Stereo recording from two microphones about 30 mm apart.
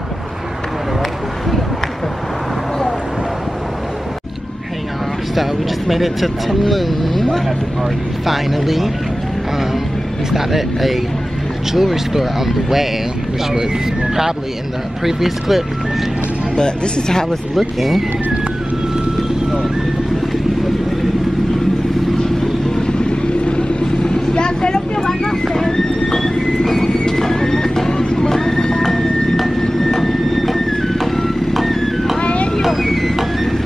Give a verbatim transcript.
Hey y'all, so we just made it to Tulum. Finally. Um, we stopped at a jewelry store on the way, which was probably in the previous clip. But this is how it's looking.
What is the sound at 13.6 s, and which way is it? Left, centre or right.
Speech, centre.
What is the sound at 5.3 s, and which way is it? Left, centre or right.
Speech, centre.